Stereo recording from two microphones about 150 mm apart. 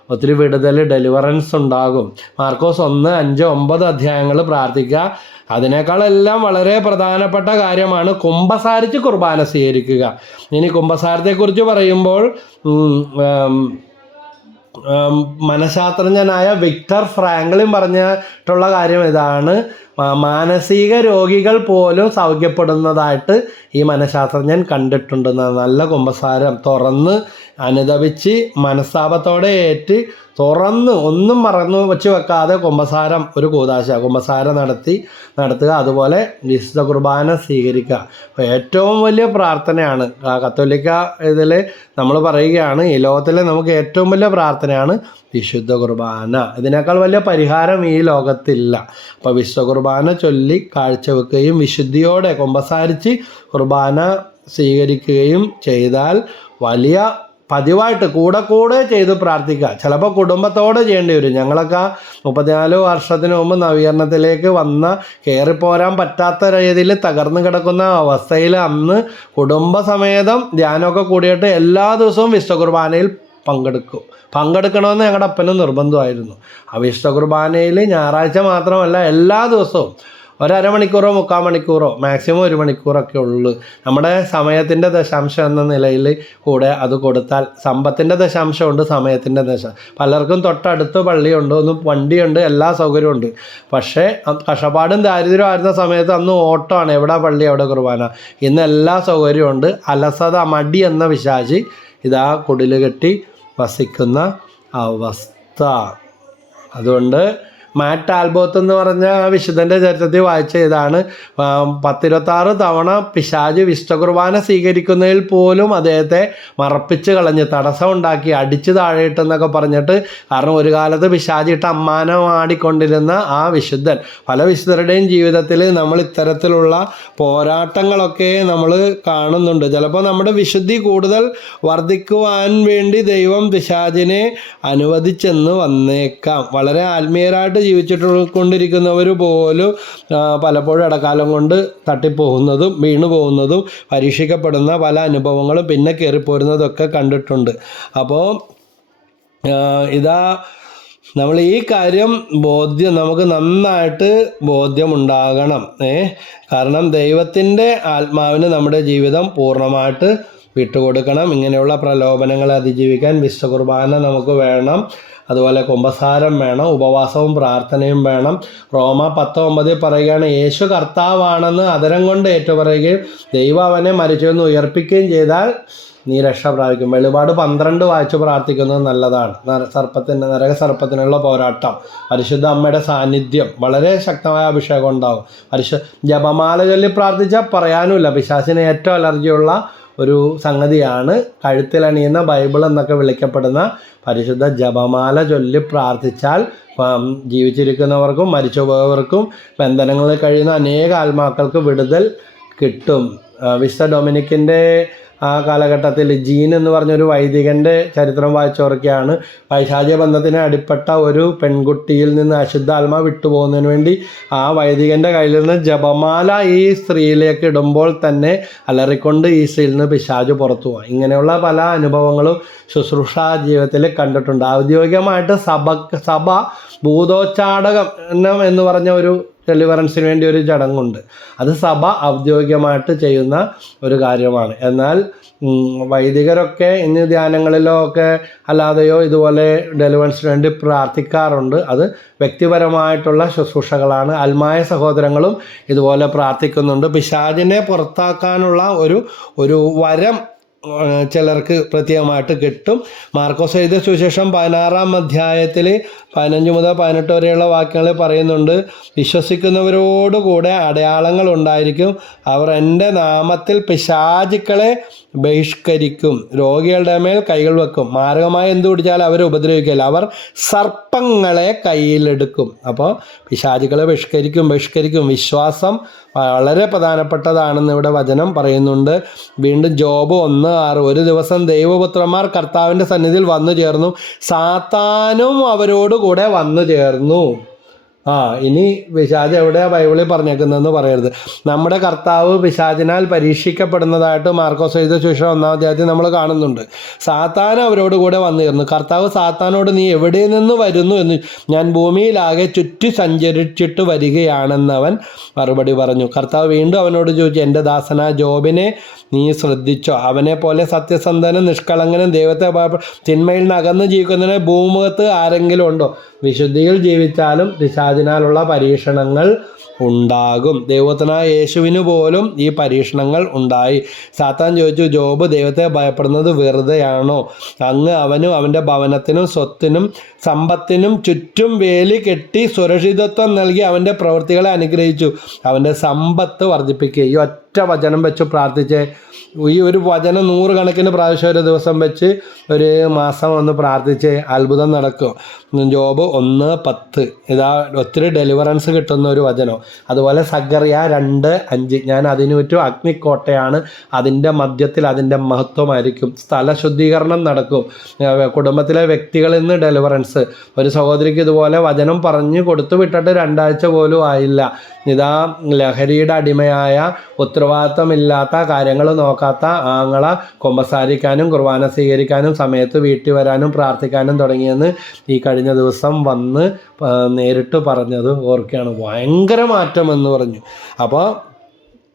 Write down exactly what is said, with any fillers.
ഒത്തിരി വിടുതൽ, ഡെലിവറൻസ് ഉണ്ടാകും. മാർക്കോസ് ഒന്ന് അഞ്ച് ഒമ്പത് അധ്യായങ്ങൾ പ്രാർത്ഥിക്കുക. അതിനേക്കാളെല്ലാം വളരെ പ്രധാനപ്പെട്ട കാര്യമാണ് കുമ്പസാരിച്ച് കുർബാന സ്വീകരിക്കുക. ഇനി കുമ്പസാരത്തെക്കുറിച്ച് പറയുമ്പോൾ മനഃശാസ്ത്രജ്ഞനായ വിക്ടർ ഫ്രാങ്ക്ലിൻ പറഞ്ഞിട്ടുള്ള കാര്യം ഇതാണ്: മാനസിക രോഗികൾ പോലും സൗഖ്യപ്പെടുന്നതായിട്ട് ഈ മനഃശാസ്ത്രജ്ഞൻ കണ്ടിട്ടുണ്ടെന്ന്. നല്ല കുമ്പസാരം തുറന്ന് അനുദപിച്ച് മനസ്താപത്തോടെ ഏറ്റ് തുറന്ന് ഒന്നും മറന്നു വെച്ച് വെക്കാതെ കുമ്പസാരം ഒരു കൂദാശ കുമ്പസാരം നടത്തി നടത്തുക. അതുപോലെ വിശുദ്ധ കുർബാന സ്വീകരിക്കുക. അപ്പോൾ ഏറ്റവും വലിയ പ്രാർത്ഥനയാണ് കത്തോലിക്ക ഇതിൽ നമ്മൾ പറയുകയാണ്, ഈ ലോകത്തിലെ നമുക്ക് ഏറ്റവും വലിയ പ്രാർത്ഥനയാണ് വിശുദ്ധ കുർബാന. ഇതിനേക്കാൾ വലിയ പരിഹാരം ഈ ലോകത്തില്ല. അപ്പോൾ വിശുദ്ധ കുർബാന ചൊല്ലി കാഴ്ചവെക്കുകയും വിശുദ്ധിയോടെ കുമ്പസാരിച്ച് കുർബാന സ്വീകരിക്കുകയും ചെയ്താൽ വലിയ പതിവായിട്ട് കൂടെ കൂടെ ചെയ്ത് പ്രാർത്ഥിക്കുക. ചിലപ്പോൾ കുടുംബത്തോടെ ചെയ്യേണ്ടി വരും. ഞങ്ങളൊക്കെ മുപ്പത്തിനാല് വർഷത്തിന് മുമ്പ് നവീകരണത്തിലേക്ക് വന്ന കയറിപ്പോരാൻ പറ്റാത്ത രീതിയിൽ തകർന്നു കിടക്കുന്ന അവസ്ഥയിൽ അന്ന് കുടുംബസമേതം ധ്യാനമൊക്കെ കൂടിയിട്ട് എല്ലാ ദിവസവും വിശുദ്ധ കുർബാനയിൽ പങ്കെടുക്കും പങ്കെടുക്കണമെന്ന് ഞങ്ങളുടെ അപ്പനും നിർബന്ധമായിരുന്നു. ആ വിശുദ്ധ കുർബാനയിൽ ഞായറാഴ്ച മാത്രമല്ല എല്ലാ ദിവസവും ഒരമണിക്കൂറോ മുക്കാൽ മണിക്കൂറോ മാക്സിമം ഒരു മണിക്കൂറൊക്കെ ഉള്ളൂ. നമ്മുടെ സമയത്തിൻ്റെ ദശാംശം എന്ന നിലയിൽ കൂടെ അത് കൊടുത്താൽ, സമ്പത്തിൻ്റെ ദശാംശമുണ്ട്, സമയത്തിൻ്റെ ദശ. പലർക്കും തൊട്ടടുത്ത് പള്ളിയുണ്ട്, ഒന്ന് വണ്ടിയുണ്ട്, എല്ലാ സൗകര്യമുണ്ട്. പക്ഷേ കഷ്ടപ്പാടും ദാരിദ്ര്യവും ആയിരുന്ന സമയത്ത് അന്ന് ഓട്ടമാണ്, എവിടെ പള്ളി എവിടെ കുർബാന. ഇന്ന് എല്ലാ സൗകര്യമുണ്ട്. അലസത, മടി എന്ന പിശാച് ഇതാ കുടില് കെട്ടി വസിക്കുന്ന അവസ്ഥ. അതുകൊണ്ട് മാറ്റ് ആൽബോത്ത് എന്ന് പറഞ്ഞ വിശുദ്ധൻ്റെ ചരിത്രത്തിൽ വായിച്ച ഇതാണ്, പത്തിരുപത്താറ് തവണ പിശാച് വിശുദ്ധ കുർബാന സ്വീകരിക്കുന്നതിൽ പോലും അദ്ദേഹത്തെ മറപ്പിച്ച് കളഞ്ഞ് തടസ്സം ഉണ്ടാക്കി അടിച്ച് താഴെയിട്ടെന്നൊക്കെ പറഞ്ഞിട്ട്. കാരണം ഒരു കാലത്ത് പിശാച് ഇട്ട് അമ്മാനമാടിക്കൊണ്ടിരുന്ന ആ വിശുദ്ധൻ. പല വിശുദ്ധരുടെയും ജീവിതത്തിൽ നമ്മൾ ഇത്തരത്തിലുള്ള പോരാട്ടങ്ങളൊക്കെ നമ്മൾ കാണുന്നുണ്ട്. ചിലപ്പോൾ നമ്മുടെ വിശുദ്ധി കൂടുതൽ വർദ്ധിക്കുവാൻ വേണ്ടി ദൈവം പിശാചിനെ അനുവദിച്ചെന്ന് വന്നേക്കാം. വളരെ ആത്മീയരായിട്ട് ജീവിച്ചിട്ട് കൊണ്ടിരിക്കുന്നവർ പോലും പലപ്പോഴും ഇടക്കാലം കൊണ്ട് തട്ടിപ്പോകുന്നതും വീണു പോകുന്നതും പരീക്ഷിക്കപ്പെടുന്ന പല അനുഭവങ്ങളും പിന്നെ കയറിപ്പോരുന്നതൊക്കെ കണ്ടിട്ടുണ്ട്. അപ്പോൾ ഇതാ നമ്മൾ ഈ കാര്യം ബോധ്യം നമുക്ക് നന്നായിട്ട് ബോധ്യമുണ്ടാകണം. ഏ കാരണം ദൈവത്തിൻ്റെ ആത്മാവിന് നമ്മുടെ ജീവിതം പൂർണ്ണമായിട്ട് വിട്ടുകൊടുക്കണം. ഇങ്ങനെയുള്ള പ്രലോഭനങ്ങളെ അതിജീവിക്കാൻ വിശുദ്ധ കുർബാന നമുക്ക് വേണം. അതുപോലെ കുമ്പസാരം വേണം, ഉപവാസവും പ്രാർത്ഥനയും വേണം. റോമ പത്ത് ഒമ്പതിൽ പറയുകയാണ്, യേശു കർത്താവാണെന്ന് അതരം കൊണ്ട് ഏറ്റുപറയുകയും ദൈവം അവനെ മരിച്ചെന്ന് ഉയർപ്പിക്കുകയും ചെയ്താൽ നീ രക്ഷ പ്രാപിക്കും. വെളിപാട് പന്ത്രണ്ട് വായിച്ച് പ്രാർത്ഥിക്കുന്നത് നല്ലതാണ്. നര സർപ്പത്തിന് നരക സർപ്പത്തിനുള്ള പോരാട്ടം, പരിശുദ്ധ അമ്മയുടെ സാന്നിധ്യം, വളരെ ശക്തമായ അഭിഷേകം ഉണ്ടാകും. പരിശു ജപമാല ചൊല്ലി പ്രാർത്ഥിച്ചാൽ പറയാനുമില്ല. പിശാചിന് ഏറ്റവും അലർജിയുള്ള ഒരു സംഗതിയാണ് കഴുത്തിലണിയുന്ന ബൈബിൾ എന്നൊക്കെ വിളിക്കപ്പെടുന്ന പരിശുദ്ധ ജപമാല ചൊല്ലി പ്രാർത്ഥിച്ചാൽ ജീവിച്ചിരിക്കുന്നവർക്കും മരിച്ചുപോയവർക്കും ബന്ധനങ്ങളിൽ കഴിയുന്ന അനേക ആത്മാക്കൾക്ക് വിടുതൽ കിട്ടും. വിശുദ്ധ ഡൊമിനിക്കിൻ്റെ ആ കാലഘട്ടത്തിൽ ജീൻ എന്ന് പറഞ്ഞൊരു വൈദികൻ്റെ ചരിത്രം വായിച്ചവർക്കാണ് പൈശാചിക ബന്ധത്തിന് അടിപ്പെട്ട ഒരു പെൺകുട്ടിയിൽ നിന്ന് അശുദ്ധാത്മ വിട്ടുപോകുന്നതിന് വേണ്ടി ആ വൈദികൻ്റെ കയ്യിൽ നിന്ന് ജപമാല ഈ സ്ത്രീയിലേക്ക് ഇടുമ്പോൾ തന്നെ അലറിക്കൊണ്ട് ഈ സ്ത്രീയിൽ നിന്ന് പിശാച് പുറത്തു പോകാം. ഇങ്ങനെയുള്ള പല അനുഭവങ്ങളും ശുശ്രൂഷ ജീവിതത്തിൽ കണ്ടിട്ടുണ്ട്. ഔദ്യോഗികമായിട്ട് സഭ സഭ ഭൂതോച്ചാടകം എന്ന് പറഞ്ഞ ഒരു ഡെലിവറൻസിന് വേണ്ടി ഒരു ചടങ്ങുണ്ട്. അത് സഭ ഔദ്യോഗികമായിട്ട് ചെയ്യുന്ന ഒരു കാര്യമാണ്. എന്നാൽ വൈദികരൊക്കെ ഇന്ന് ധ്യാനങ്ങളിലോ ഒക്കെ അല്ലാതെയോ ഇതുപോലെ ഡെലിവറൻസിന് വേണ്ടി പ്രാർത്ഥിക്കാറുണ്ട്. അത് വ്യക്തിപരമായിട്ടുള്ള ശുശ്രൂഷകളാണ്. ആത്മായ സഹോദരങ്ങളും ഇതുപോലെ പ്രാർത്ഥിക്കുന്നുണ്ട്. പിശാചിനെ പുറത്താക്കാനുള്ള ഒരു ഒരു വരം ചിലർക്ക് പ്രത്യേകമായിട്ട് കിട്ടും. മാർക്കോസ് എഴുതിയ സുവിശേഷം പതിനാറാം അധ്യായത്തിൽ പതിനഞ്ച് മുതൽ പതിനെട്ട് വരെയുള്ള വാക്യങ്ങളിൽ പറയുന്നുണ്ട്, വിശ്വസിക്കുന്നവരോടുകൂടെ അടയാളങ്ങൾ ഉണ്ടായിരിക്കും. അവർ എൻ്റെ നാമത്തിൽ പിശാചുക്കളെ ബഹിഷ്കരിക്കും, രോഗികളുടെ മേൽ കൈകൾ വെക്കും, മാരകമായി എന്ത് പിടിച്ചാലും അവരെ ഉപദ്രവിക്കില്ല, അവർ സർപ്പങ്ങളെ കയ്യിലെടുക്കും. അപ്പോൾ പിശാചുക്കളെ ബഹിഷ്കരിക്കും ബഹിഷ്കരിക്കും വിശ്വാസം വളരെ പ്രധാനപ്പെട്ടതാണെന്ന് ഇവിടെ വചനം പറയുന്നുണ്ട്. വീണ്ടും ജോബ് ഒന്ന് ആറ്, ഒരു ദിവസം ദൈവപുത്രന്മാർ കർത്താവിൻ്റെ സന്നിധിയിൽ വന്നു ചേർന്നു, സാത്താനും അവരോട് കൂടെ വന്നു ചേർന്നു. ആ ഇനി പിശാച് എവിടെയാണ് ബൈബിളിൽ പറഞ്ഞേക്കുന്നതെന്ന് പറയരുത്. നമ്മുടെ കർത്താവ് പിശാചിനാൽ പരീക്ഷിക്കപ്പെടുന്നതായിട്ട് മാർക്കോസ് എഴുതിയ സുവിശേഷം ഒന്നാം അധ്യായത്തിൽ നമ്മൾ കാണുന്നുണ്ട്. സാത്താൻ അവരോട് കൂടെ വന്നു ചേർന്നു. കർത്താവ് സാത്താനോട് നീ എവിടെ നിന്ന് വരുന്നു എന്ന്, ഞാൻ ഭൂമിയിലാകെ ചുറ്റി സഞ്ചരിച്ചിട്ട് വരികയാണെന്നവൻ മറുപടി പറഞ്ഞു. കർത്താവ് വീണ്ടും അവനോട് ചോദിച്ചു, എൻ്റെ ദാസനാ ജോബിനെ നീ ശ്രദ്ധിച്ചോ? അവനെ പോലെ സത്യസന്ധനും നിഷ്കളങ്കനും ദൈവത്തെ തിന്മയിൽ നിന്ന് അകന്ന് ജീവിക്കുന്നതിന് ഭൂമുഖത്ത് ആരെങ്കിലും ഉണ്ടോ? വിശുദ്ധിയിൽ ജീവിച്ചാലും പിശാചിനാലുള്ള പരീക്ഷണങ്ങൾ ഉണ്ടാകും. ദൈവത്തിനായ യേശുവിന് പോലും ഈ പരീക്ഷണങ്ങൾ ഉണ്ടായി. സാത്താൻ ചോദിച്ചു, ജോബ് ദൈവത്തെ ഭയപ്പെടുന്നത് വെറുതെയാണോ? അങ്ങ് അവനും അവൻ്റെ ഭവനത്തിനും സ്വത്തിനും സമ്പത്തിനും ചുറ്റും വേലി കെട്ടി സുരക്ഷിതത്വം നൽകി അവൻ്റെ പ്രവൃത്തികളെ അനുഗ്രഹിച്ചു, അവൻ്റെ സമ്പത്ത് വർദ്ധിപ്പിക്കുക. ഈ ഒറ്റ വചനം വെച്ച് പ്രാർത്ഥിച്ചേ. ഈ ഒരു വചനം നൂറുകണക്കിന് പ്രാവശ്യം ഒരു ദിവസം വെച്ച് ഒരു മാസം ഒന്ന് പ്രാർത്ഥിച്ച് അത്ഭുതം നടക്കും. ജോബ് ഒന്ന് പത്ത്, ഇതാ ഒത്തിരി ഡെലിവറൻസ് കിട്ടുന്ന ഒരു വചനം. അതുപോലെ സഖറിയ രണ്ട് അഞ്ച്, ഞാൻ അതിനുറ്റു അഗ്നിക്കോട്ടയാണ്, അതിൻ്റെ മധ്യത്തിൽ അതിൻ്റെ മഹത്വമായിരിക്കും. സ്ഥല ശുദ്ധീകരണം നടക്കും. കുടുംബത്തിലെ വ്യക്തികളിൽ നിന്ന് ഡെലിവറൻസ്. ഒരു സഹോദരിക്ക് ഇതുപോലെ വചനം പറഞ്ഞു കൊടുത്തു വിട്ടിട്ട് രണ്ടാഴ്ച പോലും ആയില്ല. ഇതാ ലഹരിയുടെ അടിമയായ ഉത്തരവാദിത്തമില്ലാത്ത കാര്യങ്ങൾ നോക്കാത്ത ആങ്ങള കുമ്പസാരിക്കാനും കുർബാന സ്വീകരിക്കാനും സമയത്ത് വീട്ടിൽ വരാനും പ്രാർത്ഥിക്കാനും തുടങ്ങിയെന്ന് ഈ കഴിഞ്ഞ ദിവസം വന്ന് നേരിട്ട് പറഞ്ഞത് ഓർക്കുകയാണ്. ഭയങ്കര മാറ്റം എന്ന് പറഞ്ഞു. അപ്പോൾ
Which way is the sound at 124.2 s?
20° left (ahead or behind).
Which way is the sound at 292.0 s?
15° left (ahead or behind).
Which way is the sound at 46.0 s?
10° left (ahead or behind).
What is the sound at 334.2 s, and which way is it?
Speech, 45° left (ahead or behind).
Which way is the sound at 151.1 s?
60° left (ahead or behind).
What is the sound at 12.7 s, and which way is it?
Mantra, 20° left (ahead or behind).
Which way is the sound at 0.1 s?
15° left (ahead or behind).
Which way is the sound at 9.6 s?
35° left (ahead or behind).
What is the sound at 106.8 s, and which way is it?
A man's voice, 10° left (ahead or behind).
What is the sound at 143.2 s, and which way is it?
A man's voice, 55° left (ahead or behind).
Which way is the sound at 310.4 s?
45° left (ahead or behind).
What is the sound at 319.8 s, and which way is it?
Speech, 40° left (ahead or behind).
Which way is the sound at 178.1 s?
35° left (ahead or behind).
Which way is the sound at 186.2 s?
15° left (ahead or behind).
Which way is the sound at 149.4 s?
90° left.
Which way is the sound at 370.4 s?
15° left (ahead or behind).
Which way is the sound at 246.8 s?
45° left (ahead or behind).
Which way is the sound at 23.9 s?
15° left (ahead or behind).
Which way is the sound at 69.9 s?
5° left (ahead or behind).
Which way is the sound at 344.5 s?
30° left (ahead or behind).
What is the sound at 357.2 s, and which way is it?
Speech, centre (ahead or behind).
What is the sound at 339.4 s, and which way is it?
A man's voice, 30° left (ahead or behind).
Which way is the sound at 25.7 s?
40° left (ahead or behind).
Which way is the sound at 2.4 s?
30° left (ahead or behind).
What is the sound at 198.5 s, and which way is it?
Speech, 30° left (ahead or behind).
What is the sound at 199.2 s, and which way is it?
Speech, 15° left (ahead or behind).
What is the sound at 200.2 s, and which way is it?
Speech, 30° left (ahead or behind).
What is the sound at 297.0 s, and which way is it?
A man's voice, 40° left (ahead or behind).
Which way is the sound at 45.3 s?
35° left (ahead or behind).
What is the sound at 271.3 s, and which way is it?
Speech, 35° left (ahead or behind).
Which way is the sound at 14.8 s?
40° left (ahead or behind).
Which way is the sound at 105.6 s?
25° left (ahead or behind).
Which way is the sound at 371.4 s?
10° left (ahead or behind).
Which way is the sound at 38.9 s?
10° left (ahead or behind).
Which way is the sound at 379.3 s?
20° left (ahead or behind).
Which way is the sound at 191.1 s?
15° left (ahead or behind).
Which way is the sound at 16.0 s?
25° left (ahead or behind).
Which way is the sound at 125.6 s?
35° left (ahead or behind).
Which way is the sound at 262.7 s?
55° left (ahead or behind).